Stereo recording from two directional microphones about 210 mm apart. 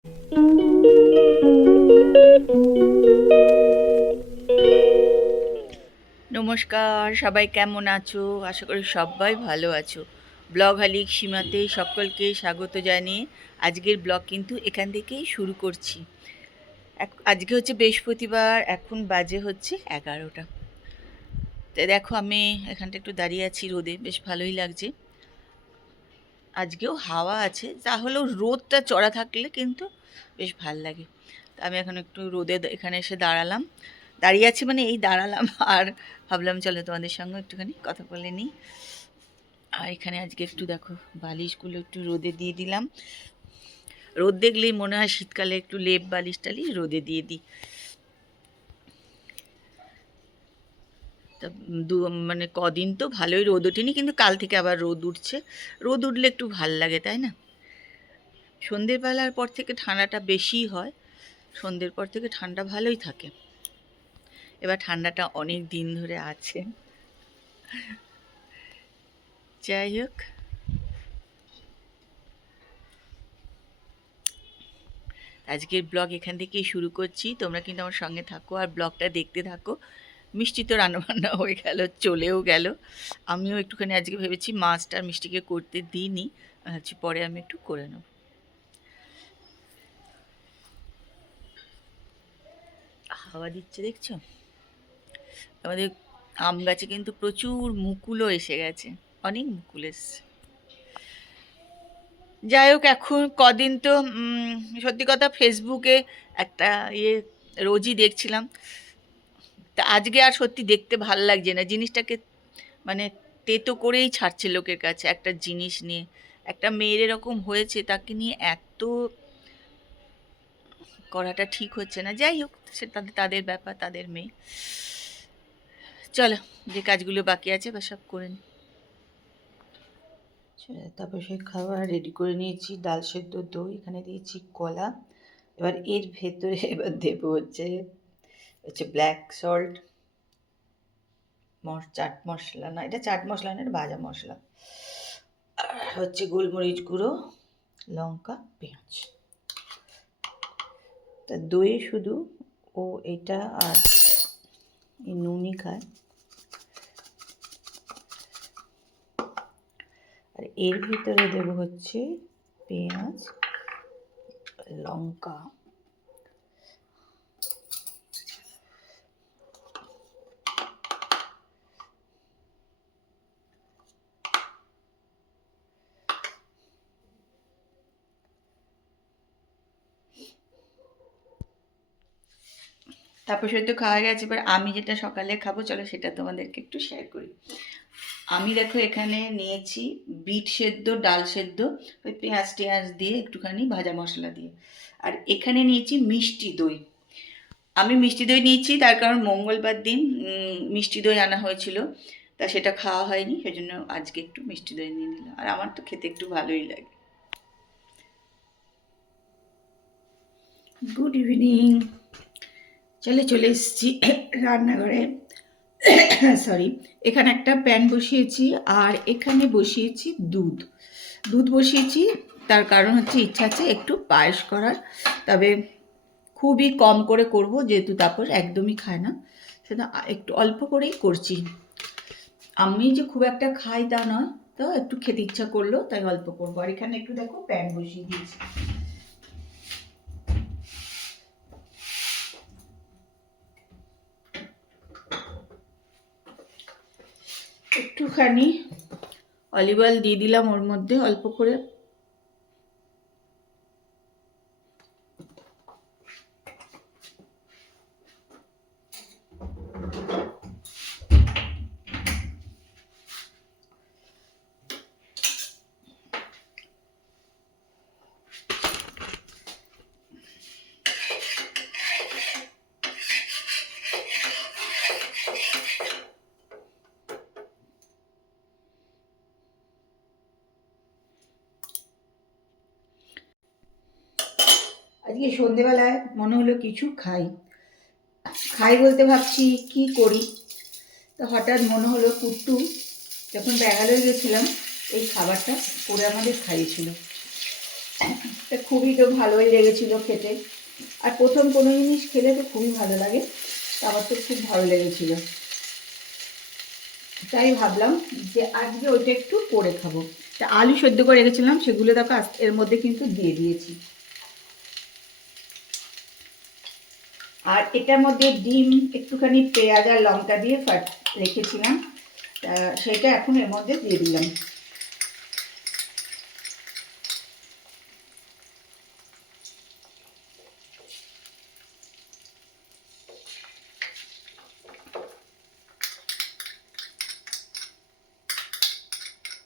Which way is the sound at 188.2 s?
20° left (ahead or behind).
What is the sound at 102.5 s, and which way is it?
Speech, centre (ahead or behind).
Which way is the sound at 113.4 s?
5° right (ahead or behind).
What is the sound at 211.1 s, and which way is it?
Speech, 55° left (ahead or behind).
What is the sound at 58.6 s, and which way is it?
Speech, 10° right (ahead or behind).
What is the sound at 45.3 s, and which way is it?
Speech, centre (ahead or behind).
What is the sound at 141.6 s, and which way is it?
Speech, centre (ahead or behind).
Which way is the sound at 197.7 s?
5° left (ahead or behind).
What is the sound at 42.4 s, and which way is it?
Speech, centre (ahead or behind).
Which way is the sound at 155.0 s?
10° left (ahead or behind).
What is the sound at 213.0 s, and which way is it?
A woman's voice, 50° left (ahead or behind).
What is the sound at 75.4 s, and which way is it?
Speech, 5° left (ahead or behind).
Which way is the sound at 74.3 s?
5° left (ahead or behind).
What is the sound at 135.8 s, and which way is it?
Speech, 5° left (ahead or behind).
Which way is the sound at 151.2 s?
10° left (ahead or behind).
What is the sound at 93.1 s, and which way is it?
Speech, centre (ahead or behind).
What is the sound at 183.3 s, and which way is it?
Speech, 5° left (ahead or behind).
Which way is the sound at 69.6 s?
Centre (ahead or behind).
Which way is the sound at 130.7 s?
Centre (ahead or behind).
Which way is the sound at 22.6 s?
Centre (ahead or behind).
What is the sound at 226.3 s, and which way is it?
Speech, 45° left (ahead or behind).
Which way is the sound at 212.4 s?
55° left (ahead or behind).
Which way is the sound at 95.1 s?
5° left (ahead or behind).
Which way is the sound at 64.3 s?
5° right (ahead or behind).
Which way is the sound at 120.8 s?
5° left (ahead or behind).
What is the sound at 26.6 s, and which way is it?
Speech, 5° right (ahead or behind).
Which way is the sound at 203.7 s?
Centre (ahead or behind).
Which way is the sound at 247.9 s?
50° left (ahead or behind).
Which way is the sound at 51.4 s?
5° right (ahead or behind).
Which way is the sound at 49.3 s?
Centre (ahead or behind).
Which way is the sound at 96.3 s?
10° left (ahead or behind).